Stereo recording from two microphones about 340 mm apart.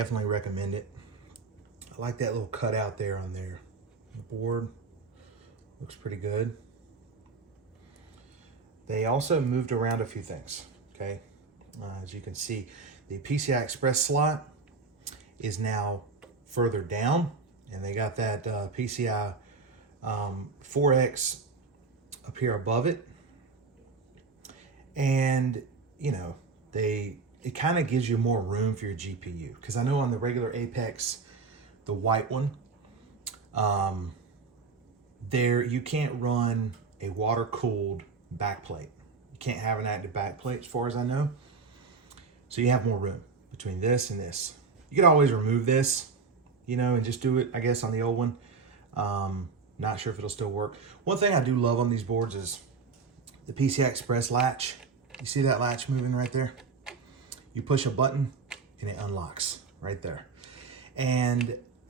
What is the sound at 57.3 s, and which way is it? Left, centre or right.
Speech, centre.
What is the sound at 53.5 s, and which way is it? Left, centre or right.
Speech, centre.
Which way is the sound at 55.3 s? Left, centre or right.
Centre.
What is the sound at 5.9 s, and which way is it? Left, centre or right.
Speech, centre.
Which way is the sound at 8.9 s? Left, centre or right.
Centre.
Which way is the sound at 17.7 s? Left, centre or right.
Right.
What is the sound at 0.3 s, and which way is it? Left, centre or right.
Speech, centre.